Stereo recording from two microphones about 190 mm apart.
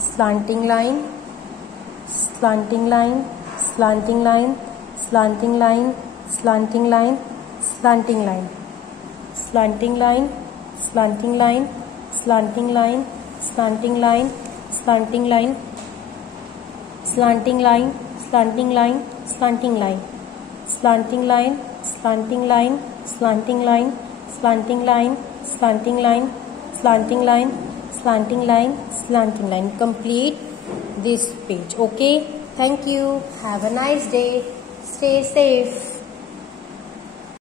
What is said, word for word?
slanting line, slanting line, slanting line, slanting line, slanting line, slanting line, slanting line, slanting line, slanting line, slanting line, slanting line, slanting line, slanting line, slanting line, slanting line, slanting line, slanting line, slanting line, slanting line, slanting line, slanting line, slanting line. Complete this page. Okay. Thank you. Have a nice day. Stay safe.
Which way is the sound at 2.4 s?
20° left (ahead or behind).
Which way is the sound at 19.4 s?
25° left (ahead or behind).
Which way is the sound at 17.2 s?
25° left (ahead or behind).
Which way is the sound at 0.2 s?
15° left (ahead or behind).